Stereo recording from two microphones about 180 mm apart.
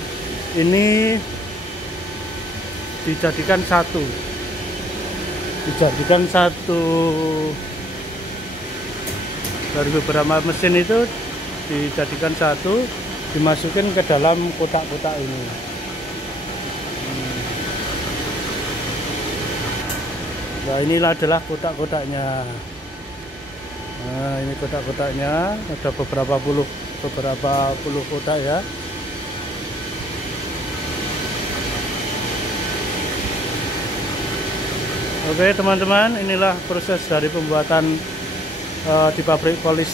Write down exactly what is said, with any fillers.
ini dijadikan satu dijadikan satu dari beberapa mesin itu dijadikan satu, dimasukin ke dalam kotak-kotak ini. Nah, inilah adalah kotak-kotaknya. Nah, ini kotak-kotaknya, ada beberapa puluh beberapa puluh kotak ya. Oke teman-teman, inilah proses dari pembuatan uh, di pabrik polis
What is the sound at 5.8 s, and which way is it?
Speech, 30° left (ahead or behind).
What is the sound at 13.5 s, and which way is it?
Speech, 20° left (ahead or behind).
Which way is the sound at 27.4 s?
25° left (ahead or behind).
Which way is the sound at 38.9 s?
15° left (ahead or behind).